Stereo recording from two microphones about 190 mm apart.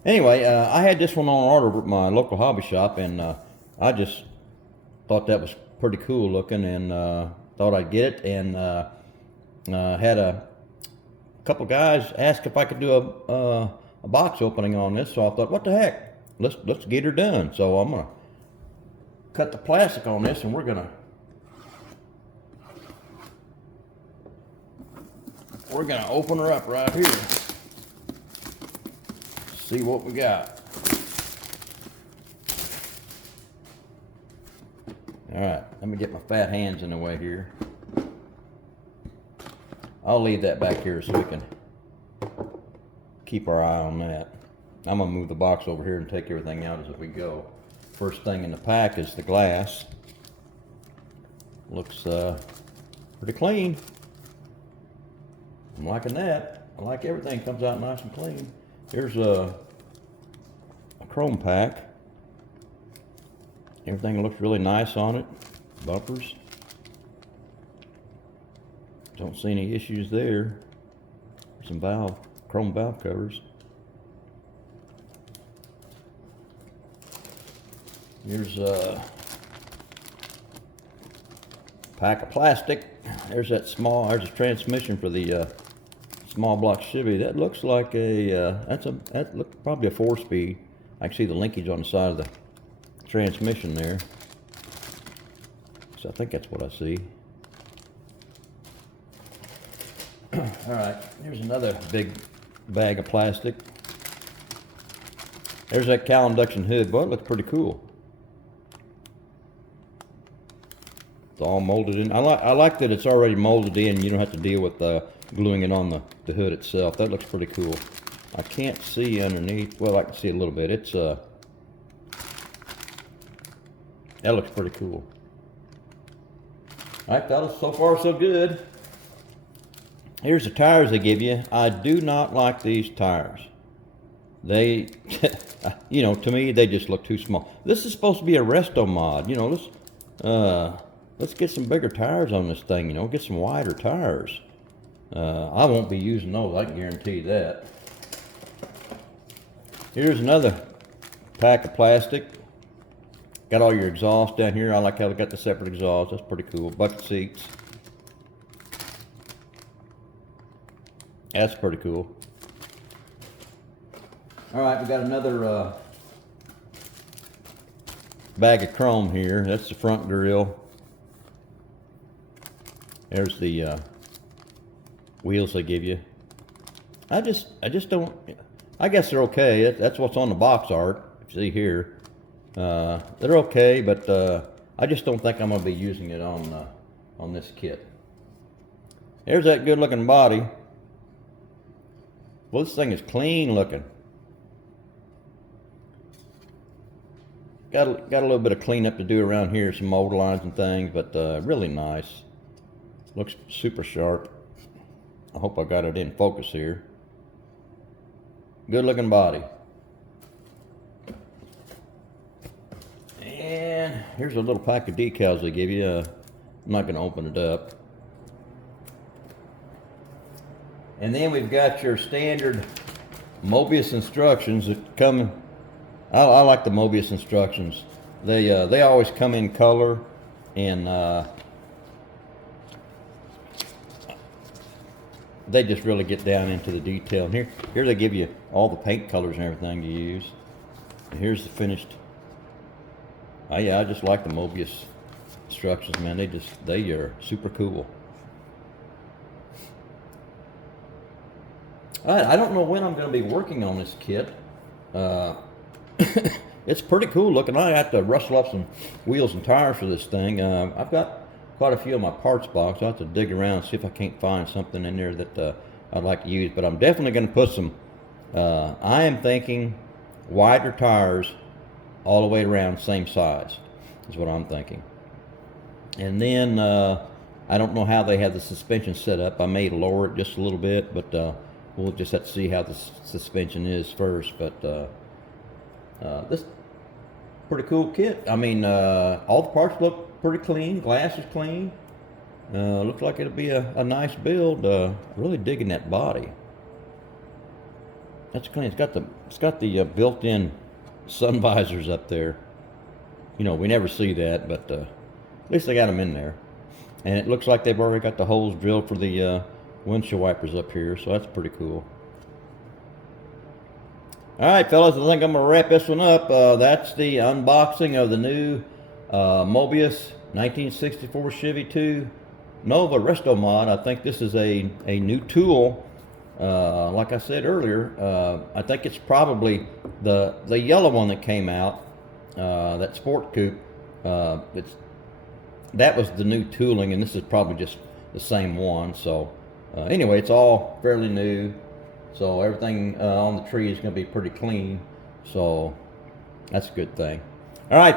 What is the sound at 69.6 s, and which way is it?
Speech, 40° left (ahead or behind).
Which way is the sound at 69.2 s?
40° left (ahead or behind).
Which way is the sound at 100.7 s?
50° left (ahead or behind).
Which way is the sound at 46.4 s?
55° left (ahead or behind).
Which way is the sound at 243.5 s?
45° left (ahead or behind).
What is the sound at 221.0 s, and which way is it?
Speech, 50° left (ahead or behind).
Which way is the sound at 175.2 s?
40° left (ahead or behind).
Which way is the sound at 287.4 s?
55° left (ahead or behind).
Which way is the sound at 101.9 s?
45° left (ahead or behind).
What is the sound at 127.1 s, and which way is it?
Speech, 50° left (ahead or behind).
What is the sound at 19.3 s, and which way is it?
Speech, 40° left (ahead or behind).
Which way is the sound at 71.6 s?
40° left (ahead or behind).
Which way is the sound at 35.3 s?
45° left (ahead or behind).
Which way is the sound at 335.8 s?
45° left (ahead or behind).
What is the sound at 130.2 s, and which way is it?
Speech, 40° left (ahead or behind).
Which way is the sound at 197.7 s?
40° left (ahead or behind).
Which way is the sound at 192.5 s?
45° left (ahead or behind).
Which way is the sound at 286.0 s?
50° left (ahead or behind).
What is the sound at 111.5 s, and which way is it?
Speech, 40° left (ahead or behind).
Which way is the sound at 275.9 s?
45° left (ahead or behind).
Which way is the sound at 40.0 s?
40° left (ahead or behind).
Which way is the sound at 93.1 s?
35° left (ahead or behind).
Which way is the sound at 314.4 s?
40° left (ahead or behind).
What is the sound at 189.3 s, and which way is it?
Speech, 40° left (ahead or behind).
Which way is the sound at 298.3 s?
40° left (ahead or behind).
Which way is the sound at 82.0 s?
40° left (ahead or behind).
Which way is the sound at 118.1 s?
25° left (ahead or behind).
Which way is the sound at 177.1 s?
40° left (ahead or behind).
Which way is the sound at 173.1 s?
40° left (ahead or behind).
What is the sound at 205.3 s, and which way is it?
Speech, 35° left (ahead or behind).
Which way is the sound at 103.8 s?
25° left (ahead or behind).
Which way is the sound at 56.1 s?
45° left (ahead or behind).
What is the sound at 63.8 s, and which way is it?
Speech, 40° left (ahead or behind).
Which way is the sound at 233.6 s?
25° left (ahead or behind).